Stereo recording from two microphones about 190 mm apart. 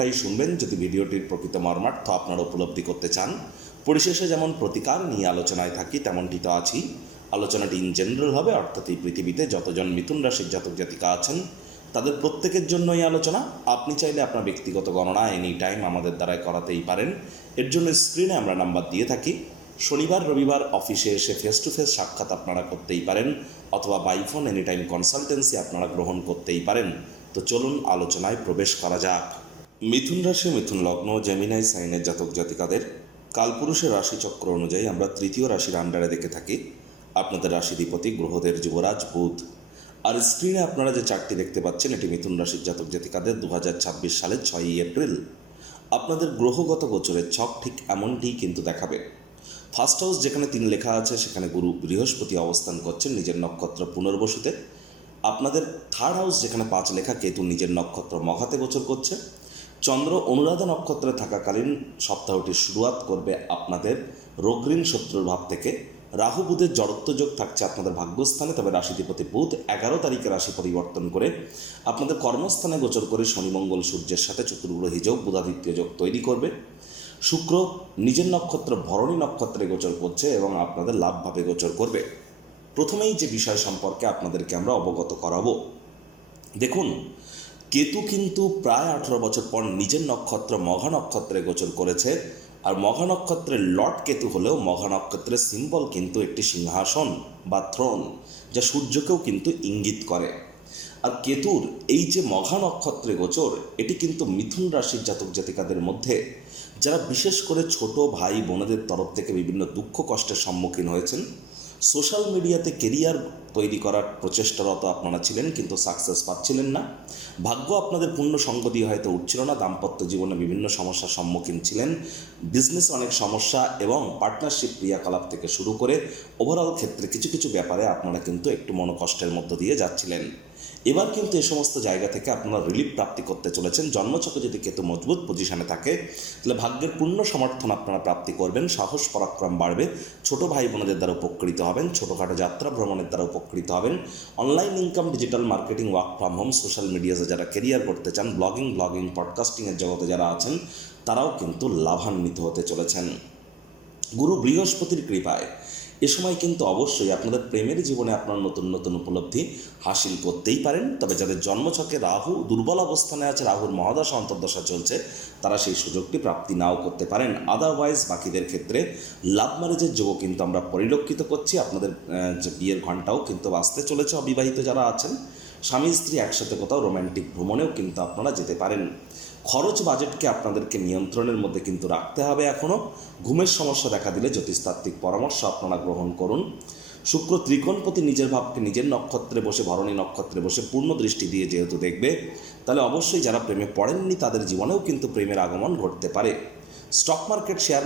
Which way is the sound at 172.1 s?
30° right (ahead or behind).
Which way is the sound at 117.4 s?
35° right (ahead or behind).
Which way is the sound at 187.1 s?
30° right (ahead or behind).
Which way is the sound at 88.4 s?
35° right (ahead or behind).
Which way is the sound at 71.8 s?
35° right (ahead or behind).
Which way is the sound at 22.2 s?
35° right (ahead or behind).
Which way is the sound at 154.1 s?
35° right (ahead or behind).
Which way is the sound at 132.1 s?
35° right (ahead or behind).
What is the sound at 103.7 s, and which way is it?
A man's voice, 35° right (ahead or behind).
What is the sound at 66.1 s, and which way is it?
A man's voice, 35° right (ahead or behind).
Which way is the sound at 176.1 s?
30° right (ahead or behind).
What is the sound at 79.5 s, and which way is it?
A man's voice, 35° right (ahead or behind).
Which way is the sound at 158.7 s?
35° right (ahead or behind).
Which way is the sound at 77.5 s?
35° right (ahead or behind).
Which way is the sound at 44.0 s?
35° right (ahead or behind).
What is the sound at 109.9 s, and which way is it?
A man's voice, 35° right (ahead or behind).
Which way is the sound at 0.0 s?
35° right (ahead or behind).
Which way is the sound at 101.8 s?
35° right (ahead or behind).